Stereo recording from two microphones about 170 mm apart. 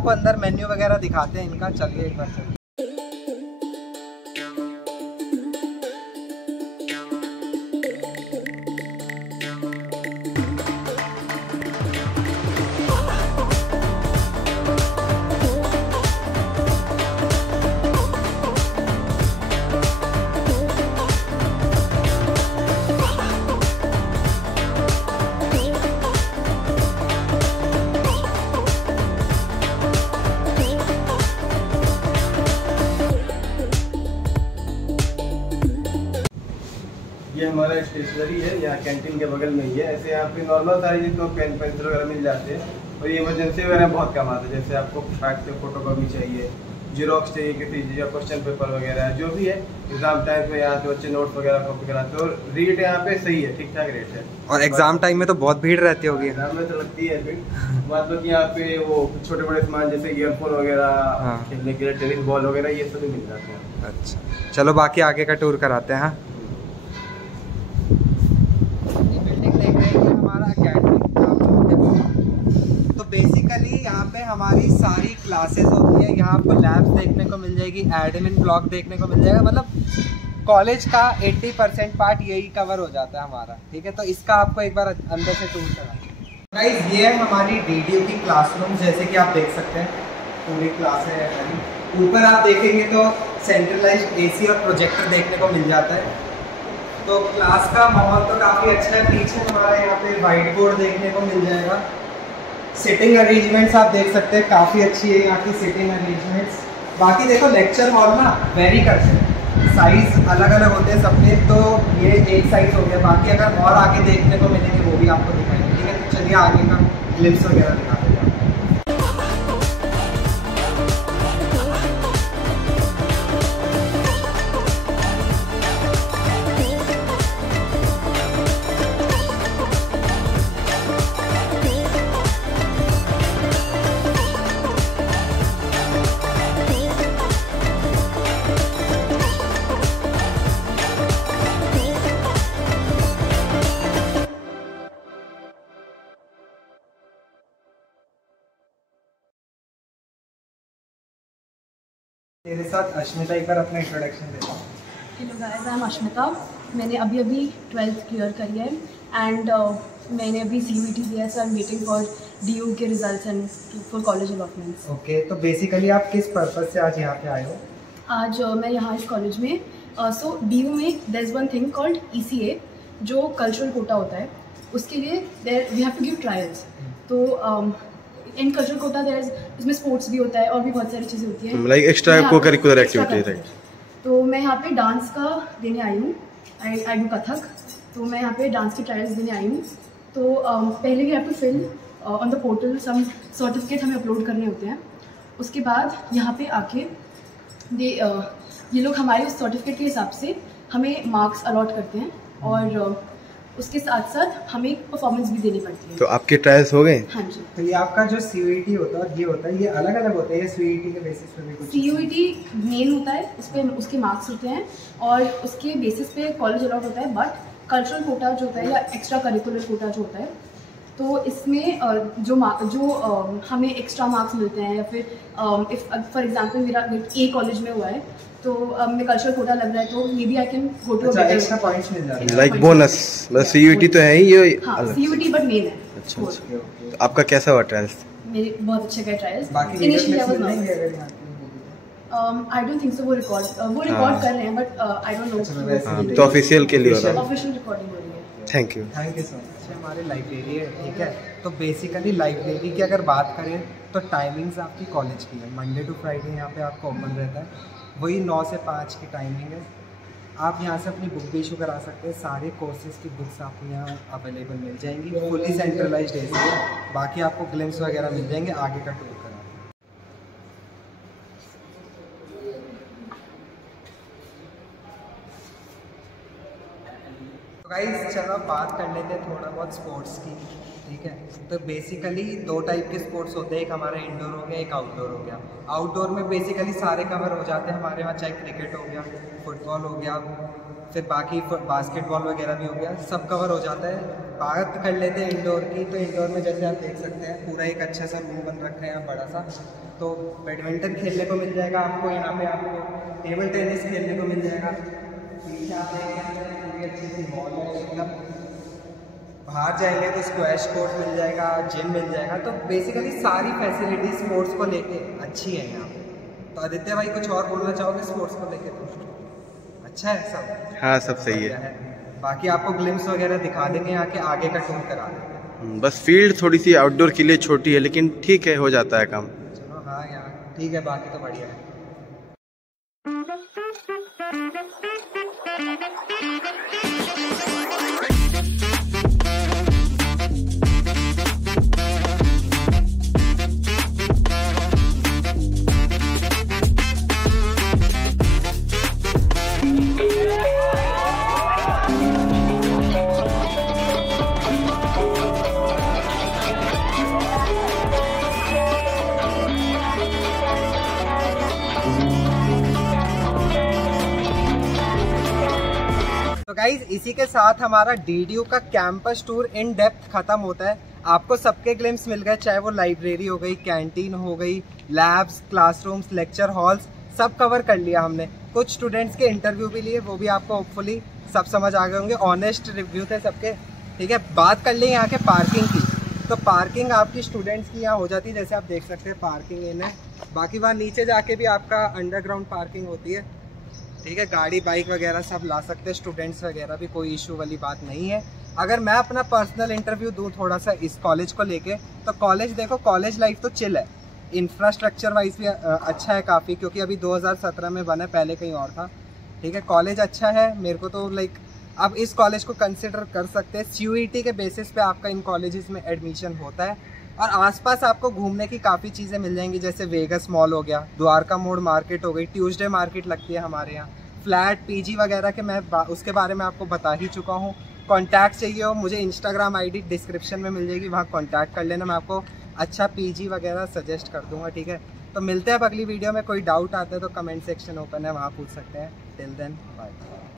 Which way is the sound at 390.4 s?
50° left (ahead or behind).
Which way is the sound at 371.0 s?
10° right (ahead or behind).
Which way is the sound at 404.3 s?
Centre (ahead or behind).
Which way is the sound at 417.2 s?
Centre (ahead or behind).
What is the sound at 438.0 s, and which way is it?
Speech, 10° right (ahead or behind).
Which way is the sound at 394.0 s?
55° right (ahead or behind).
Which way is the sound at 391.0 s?
30° left (ahead or behind).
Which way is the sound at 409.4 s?
10° left (ahead or behind).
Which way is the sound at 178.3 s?
10° right (ahead or behind).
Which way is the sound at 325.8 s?
15° right (ahead or behind).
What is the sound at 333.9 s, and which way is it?
Music, 10° right (ahead or behind).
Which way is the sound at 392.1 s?
20° right (ahead or behind).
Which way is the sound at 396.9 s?
Centre (ahead or behind).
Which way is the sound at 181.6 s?
10° right (ahead or behind).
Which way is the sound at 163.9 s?
Centre (ahead or behind).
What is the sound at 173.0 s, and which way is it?
Speech, 10° right (ahead or behind).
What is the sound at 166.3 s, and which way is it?
A woman's voice, 10° left (ahead or behind).